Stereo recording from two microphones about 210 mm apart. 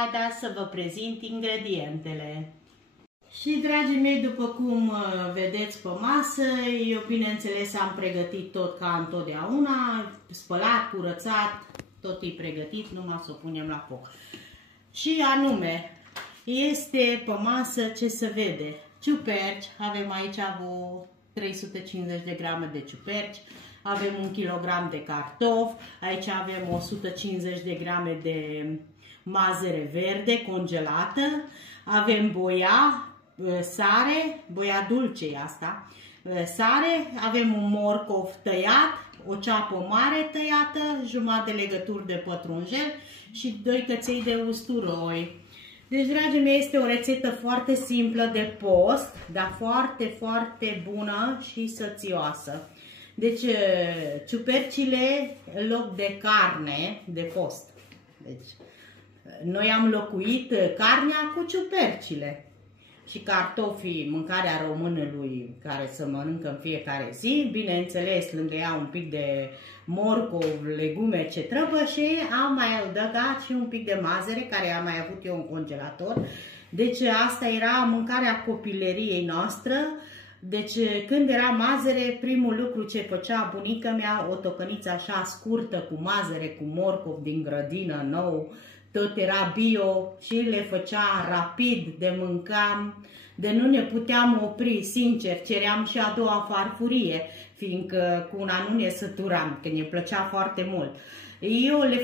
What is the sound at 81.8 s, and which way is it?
Speech, 10° right (ahead or behind).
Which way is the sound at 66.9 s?
15° right (ahead or behind).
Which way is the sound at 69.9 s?
15° right (ahead or behind).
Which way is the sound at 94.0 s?
50° right (ahead or behind).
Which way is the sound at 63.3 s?
15° right (ahead or behind).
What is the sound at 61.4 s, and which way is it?
A woman's voice, 15° right (ahead or behind).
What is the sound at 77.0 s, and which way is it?
A woman's voice, 15° right (ahead or behind).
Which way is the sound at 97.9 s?
15° right (ahead or behind).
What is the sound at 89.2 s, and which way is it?
Speech, 15° right (ahead or behind).